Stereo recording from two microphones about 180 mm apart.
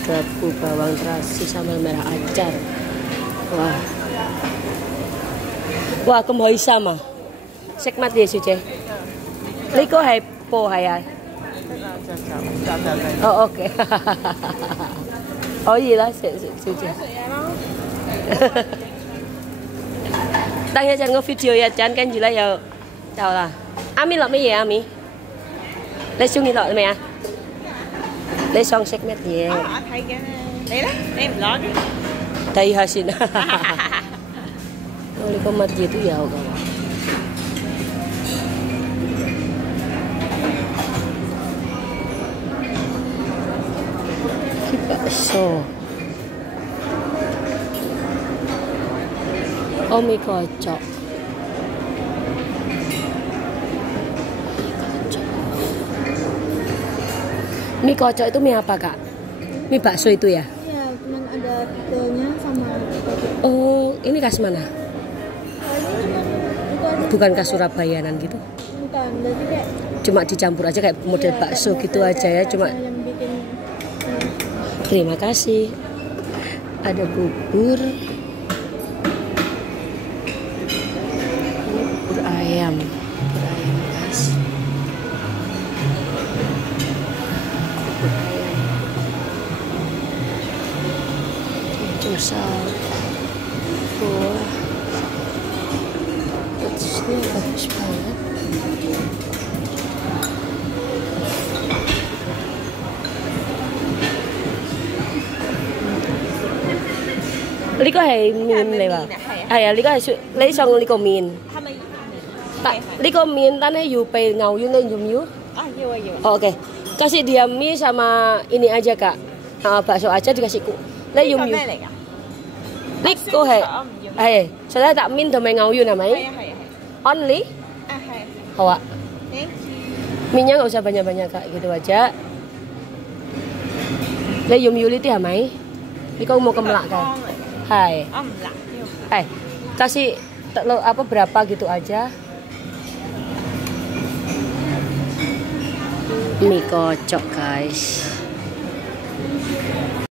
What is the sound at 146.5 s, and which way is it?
A woman's voice, 10° left (ahead or behind).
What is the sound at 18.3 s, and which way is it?
Speech, 10° left (ahead or behind).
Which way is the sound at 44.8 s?
40° left (ahead or behind).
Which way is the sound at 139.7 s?
15° left (ahead or behind).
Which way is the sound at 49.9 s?
30° left (ahead or behind).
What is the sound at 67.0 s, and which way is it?
A woman's voice, 65° left (ahead or behind).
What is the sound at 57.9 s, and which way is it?
Speech, 45° left (ahead or behind).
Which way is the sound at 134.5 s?
20° left (ahead or behind).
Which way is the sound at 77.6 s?
50° left (ahead or behind).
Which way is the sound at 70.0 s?
65° left (ahead or behind).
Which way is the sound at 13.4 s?
15° left (ahead or behind).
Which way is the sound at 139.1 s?
5° left (ahead or behind).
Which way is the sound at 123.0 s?
25° left (ahead or behind).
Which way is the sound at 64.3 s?
60° left (ahead or behind).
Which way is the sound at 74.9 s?
30° left (ahead or behind).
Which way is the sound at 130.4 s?
20° left (ahead or behind).